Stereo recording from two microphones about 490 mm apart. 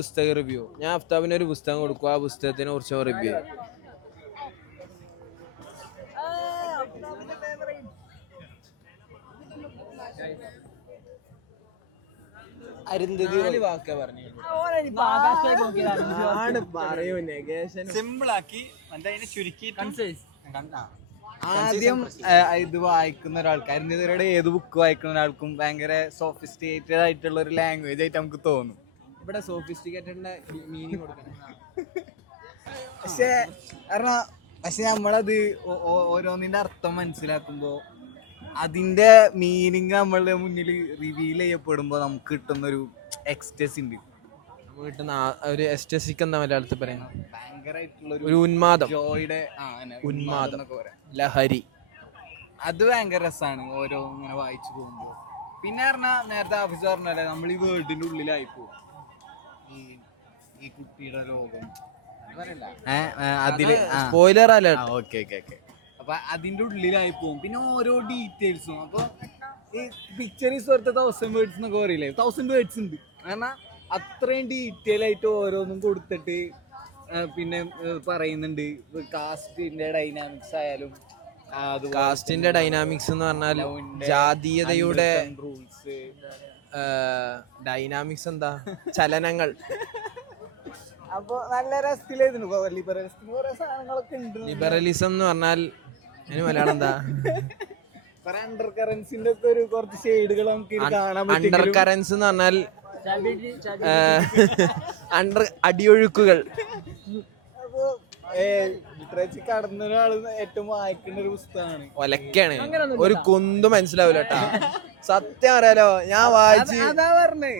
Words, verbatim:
പുസ്തക റിവ്യൂ. ഞാൻ അഫ്താബിന് ഒരു പുസ്തകം കൊടുക്കും, ആ പുസ്തകത്തിനെ കുറിച്ച് റിവ്യൂ. അരുന്ധതി വാക്ക പറഞ്ഞു പറയൂ. നെഗേഷൻ സിമ്പിളാക്കി ചുരുക്കി ആദ്യം ഇത് വായിക്കുന്ന ഒരാൾക്ക്, അരുന്ധതിയുടെ ഏത് ബുക്ക് വായിക്കുന്ന ഒരാൾക്കും ഭയങ്കര സോഫിസ്റ്റിക്കേറ്റഡ് ആയിട്ടുള്ള ഒരു ലാംഗ്വേജ് ആയിട്ട് നമുക്ക് തോന്നും. ഇവിടെ സോഫിസ്റ്റിക്കേറ്റഡിന്റെ മീനിങ് കൊടുക്കണം. പക്ഷെ കാരണം പക്ഷെ നമ്മളത് ഓരോന്നിന്റെ അർത്ഥം മനസ്സിലാക്കുമ്പോ അതിന്റെ മീനിങ് നമ്മളുടെ മുന്നിൽ റിവീൽ ചെയ്യപ്പെടുമ്പോ നമുക്ക് കിട്ടുന്നൊരു എക്സ്റ്റസി ഉണ്ട്. നമുക്ക് കിട്ടുന്ന ഒരു എക്സ്റ്റസിക്ക് എന്താ മലയാളത്തിൽ പറയുന്നത്? ഭയങ്കരമായിട്ടുള്ള ഒരു ഉന്മാദം, ജോയുടെ ഉന്മാദം എന്നൊക്കെ പറയാം, ലഹരി. അത് ഭയങ്കര രസമാണ് ഓരോ ഇങ്ങനെ വായിച്ചു പോകുമ്പോ. പിന്നെ പറഞ്ഞാൽ നേരത്തെ ഓഫീസ് പറഞ്ഞല്ലേ, നമ്മൾ ഈ വേൾഡിന്റെ ഉള്ളിലായിപ്പോ ഈ ഈ കുട്ടിയുടെ ലോകം അതില് സ്പോയിലർ അല്ല. ഓക്കെ ഓക്കെ ഓക്കെ അപ്പൊ അതിന്റെ ഉള്ളിലായി പോകും. പിന്നെ ഓരോ ഡീറ്റെയിൽസും. അപ്പൊ ഈ picture is worth thousand words എന്നൊക്കെ പറയില്ലേ, തൗസൻഡ് വേർഡ്സ് ഉണ്ട്. കാരണം അത്രയും ഡീറ്റെയിൽ ആയിട്ട് ഓരോന്നും കൊടുത്തിട്ട് പിന്നെ പറയുന്നുണ്ട്. കാസ്റ്റിന്റെ ഡൈനാമിക്സ് ആയാലും, കാസ്റ്റിന്റെ ഡൈനാമിക്സ് എന്ന് പറഞ്ഞാൽ ജാതീയതയുടെ റൂൾസ്. ഡൈനാമിക്സ് എന്താ? ചലനങ്ങൾ. അപ്പൊ നല്ല രസത്തിലായിരുന്നു. സാധനങ്ങളൊക്കെ ഉണ്ട്. ലിബറലിസം എന്ന് പറഞ്ഞാൽ മലയാളം എന്താ? അണ്ടർ കറൻസിന്റെ ഒക്കെ ഒരു കുറച്ച് ഷെയ്ഡുകൾ നമുക്ക് കാണാൻ പറ്റും. അണ്ടർ കറൻസ് എന്ന് പറഞ്ഞാൽ അണ്ടർ അടിയൊഴുക്കുകൾ. അപ്പൊ ലിറ്ററേച്ചർ കടന്ന ഒരാൾ ഏറ്റവും വായിക്കുന്ന ഒരു പുസ്തകമാണ്. ഒലക്കാണ്, ഒരു കുന്തും മനസ്സിലാവൂല കേട്ടാ. സത്യം അറിയാലോ, ഞാൻ വായിച്ച് അതാ പറഞ്ഞേ.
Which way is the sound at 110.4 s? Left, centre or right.
Centre.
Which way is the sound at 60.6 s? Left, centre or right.
Left.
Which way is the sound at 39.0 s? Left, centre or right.
Left.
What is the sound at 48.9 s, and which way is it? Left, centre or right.
Speech, left.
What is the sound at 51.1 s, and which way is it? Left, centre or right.
Speech, right.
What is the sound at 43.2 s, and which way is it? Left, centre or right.
Speech, left.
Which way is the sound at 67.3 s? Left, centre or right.
Left.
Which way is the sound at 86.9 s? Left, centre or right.
Right.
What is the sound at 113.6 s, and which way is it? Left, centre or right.
Speech, right.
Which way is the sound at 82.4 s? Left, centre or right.
Right.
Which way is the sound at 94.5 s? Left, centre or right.
Right.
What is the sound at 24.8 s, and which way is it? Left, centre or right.
Speech, left.